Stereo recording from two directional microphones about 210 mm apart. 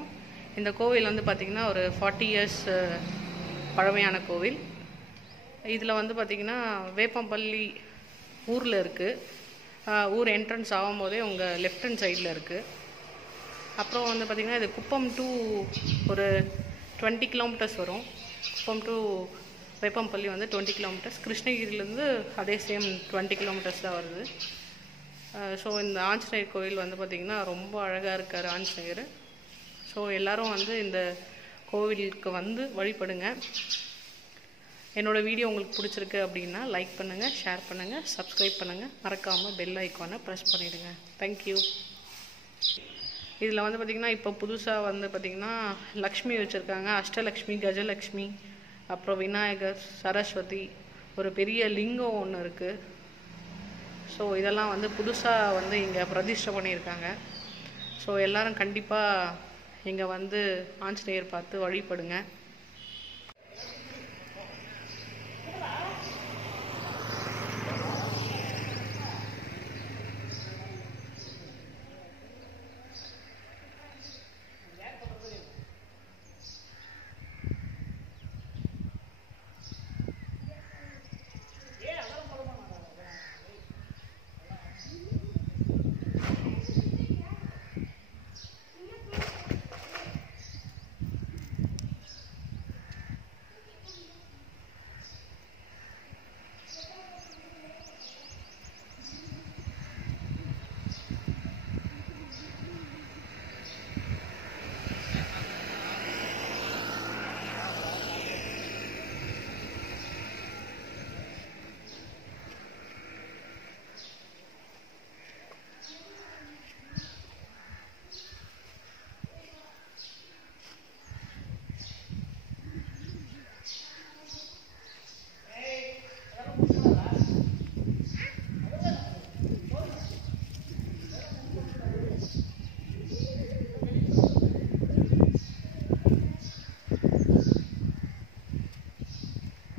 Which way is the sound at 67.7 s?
15° left (ahead or behind).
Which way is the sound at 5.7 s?
Centre (ahead or behind).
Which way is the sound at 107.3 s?
10° left (ahead or behind).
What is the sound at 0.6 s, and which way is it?
Speech, centre (ahead or behind).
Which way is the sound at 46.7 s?
Centre (ahead or behind).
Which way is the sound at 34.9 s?
Centre (ahead or behind).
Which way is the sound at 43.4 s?
5° left (ahead or behind).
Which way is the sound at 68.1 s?
30° left (ahead or behind).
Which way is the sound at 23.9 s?
Centre (ahead or behind).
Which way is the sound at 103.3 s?
55° right (ahead or behind).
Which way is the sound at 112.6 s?
50° left (ahead or behind).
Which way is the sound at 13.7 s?
Centre (ahead or behind).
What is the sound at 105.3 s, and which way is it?
Vehicle, 50° right (ahead or behind).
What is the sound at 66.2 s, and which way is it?
Vehicle, 30° right (ahead or behind).